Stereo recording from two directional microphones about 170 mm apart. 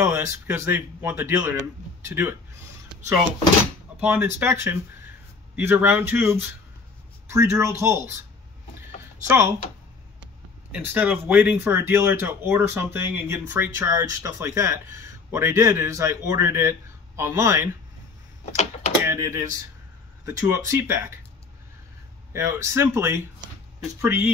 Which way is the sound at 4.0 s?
10° right (ahead or behind).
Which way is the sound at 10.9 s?
10° right (ahead or behind).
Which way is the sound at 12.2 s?
15° right (ahead or behind).